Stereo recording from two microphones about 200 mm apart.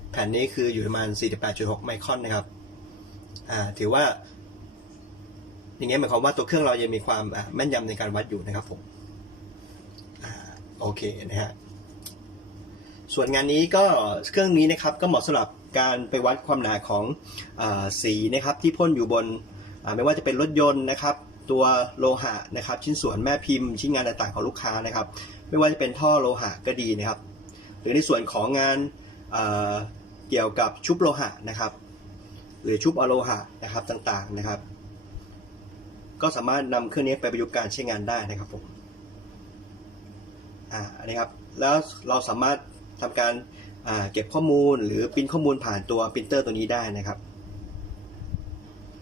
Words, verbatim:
แผ่นนี้คืออยู่ประมาณ สี่สิบแปดจุดหก ไมครอนนะครับอ่าถือว่าอย่างเงี้ยหมายความว่าตัวเครื่องเรายังมีความแม่นยำในการวัดอยู่นะครับผมอ่าโอเคนะฮะส่วนงานนี้ก็เครื่องนี้นะครับก็เหมาะสำหรับการไปวัดความหนาของอ่าสีนะครับที่พ่นอยู่บนอ่าไม่ว่าจะเป็นรถยนต์นะครับตัวโลหะนะครับชิ้นส่วนแม่พิมพ์ชิ้นงานต่างๆของลูกค้านะครับไม่ว่าจะเป็นท่อโลหะก็ดีนะครับหรือในส่วนของงานเกี่ยวกับชุบโลหะนะครับหรือชุบอโลหะนะครับต่างๆนะครับก็สามารถนำเครื่องนี้ไปประยุกต์การใช้งานได้นะครับผมอ่านะครับแล้วเราสามารถทำการเก็บข้อมูลหรือพิมพ์ข้อมูลผ่านตัวพิมพ์เตอร์ตัวนี้ได้นะครับ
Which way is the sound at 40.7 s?
25° left (ahead or behind).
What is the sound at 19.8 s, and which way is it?
A man's voice, 25° left (ahead or behind).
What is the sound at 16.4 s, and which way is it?
A man's voice, 25° left (ahead or behind).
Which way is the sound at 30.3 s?
25° left (ahead or behind).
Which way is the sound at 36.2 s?
25° left (ahead or behind).